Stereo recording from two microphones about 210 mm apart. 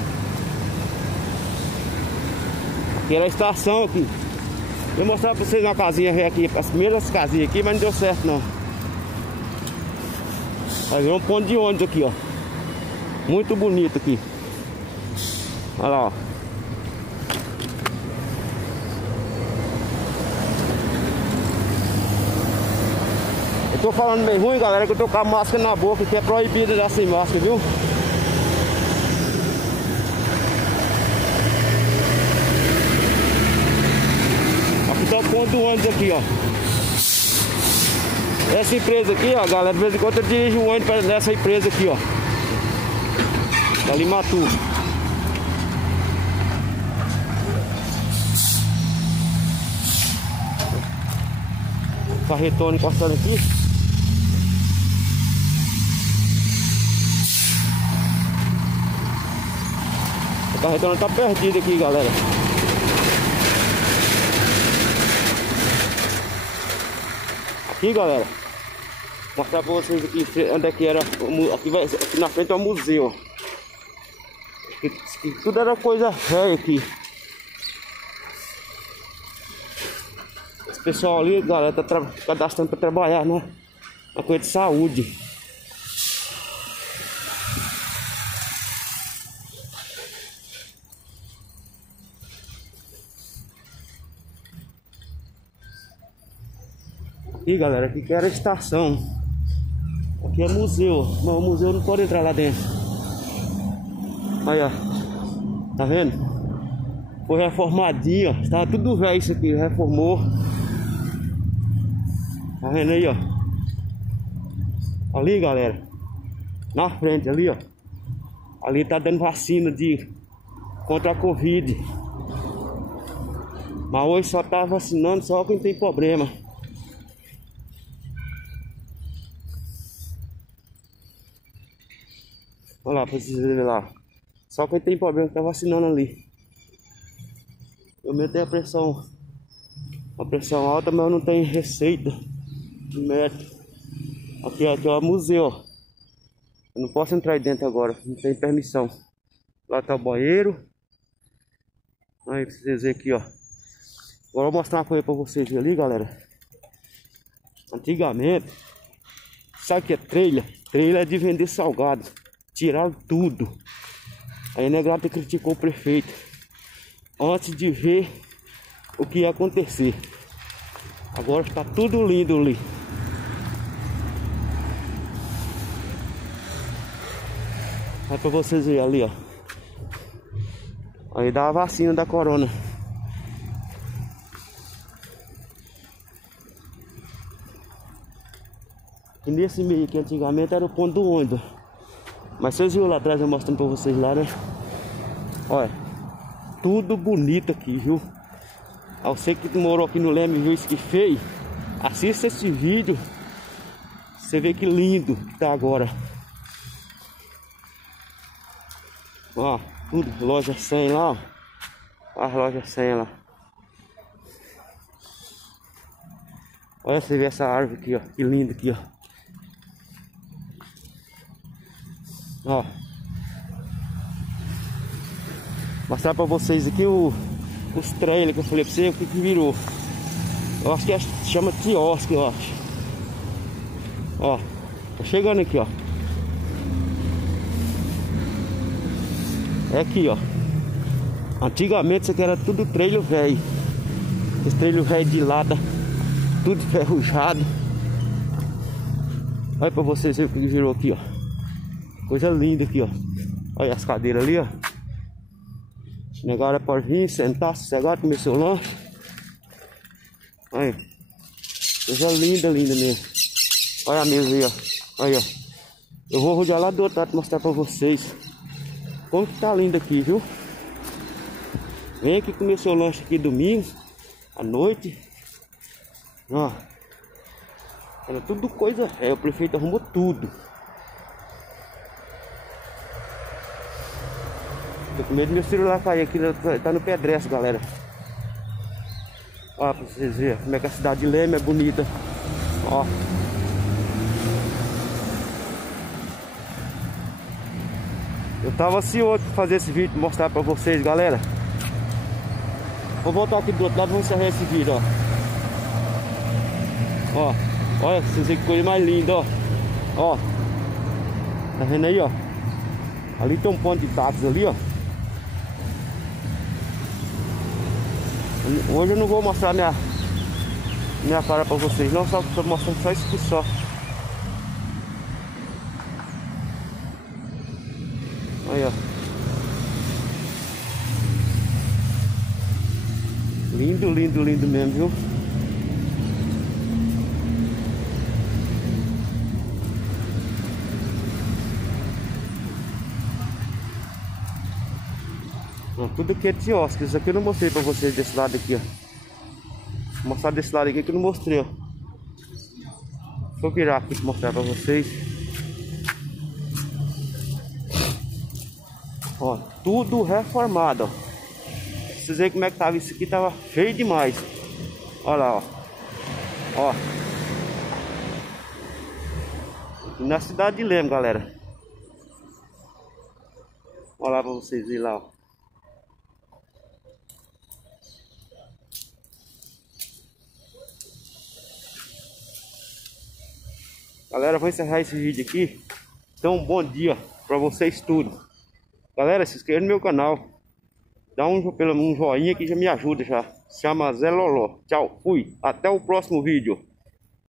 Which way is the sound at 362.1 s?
5° left (ahead or behind).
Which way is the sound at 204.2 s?
30° left (ahead or behind).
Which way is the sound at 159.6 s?
30° left (ahead or behind).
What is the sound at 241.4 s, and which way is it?
Speech, 30° left (ahead or behind).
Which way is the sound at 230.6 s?
30° left (ahead or behind).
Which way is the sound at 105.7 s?
25° left (ahead or behind).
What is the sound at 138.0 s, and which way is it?
Speech, 40° left (ahead or behind).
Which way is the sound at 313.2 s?
20° left (ahead or behind).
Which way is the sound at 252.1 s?
20° left (ahead or behind).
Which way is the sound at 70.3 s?
35° left (ahead or behind).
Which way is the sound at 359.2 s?
15° left (ahead or behind).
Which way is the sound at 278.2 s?
20° left (ahead or behind).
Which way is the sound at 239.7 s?
25° left (ahead or behind).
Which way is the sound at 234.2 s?
30° left (ahead or behind).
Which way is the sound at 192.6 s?
35° left (ahead or behind).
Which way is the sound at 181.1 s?
15° left (ahead or behind).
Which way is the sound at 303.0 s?
25° left (ahead or behind).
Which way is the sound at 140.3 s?
25° left (ahead or behind).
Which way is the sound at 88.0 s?
60° right (ahead or behind).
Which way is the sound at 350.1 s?
10° left (ahead or behind).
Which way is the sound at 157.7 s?
30° left (ahead or behind).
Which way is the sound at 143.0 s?
45° left (ahead or behind).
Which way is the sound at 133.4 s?
20° left (ahead or behind).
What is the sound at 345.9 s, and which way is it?
Speech, 20° left (ahead or behind).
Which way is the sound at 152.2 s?
10° left (ahead or behind).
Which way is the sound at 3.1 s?
30° left (ahead or behind).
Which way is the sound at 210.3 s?
30° left (ahead or behind).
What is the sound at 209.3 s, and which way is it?
Speech, 30° left (ahead or behind).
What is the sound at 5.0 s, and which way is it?
Speech, 45° left (ahead or behind).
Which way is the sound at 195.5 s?
20° left (ahead or behind).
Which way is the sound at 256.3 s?
20° left (ahead or behind).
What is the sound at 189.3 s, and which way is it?
Speech, 40° left (ahead or behind).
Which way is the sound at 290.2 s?
10° left (ahead or behind).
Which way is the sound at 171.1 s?
30° left (ahead or behind).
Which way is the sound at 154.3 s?
15° left (ahead or behind).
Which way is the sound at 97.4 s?
25° left (ahead or behind).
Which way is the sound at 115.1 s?
35° left (ahead or behind).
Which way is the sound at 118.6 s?
30° left (ahead or behind).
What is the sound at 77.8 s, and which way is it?
Vehicle, 60° right (ahead or behind).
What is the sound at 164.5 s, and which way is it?
Speech, 30° left (ahead or behind).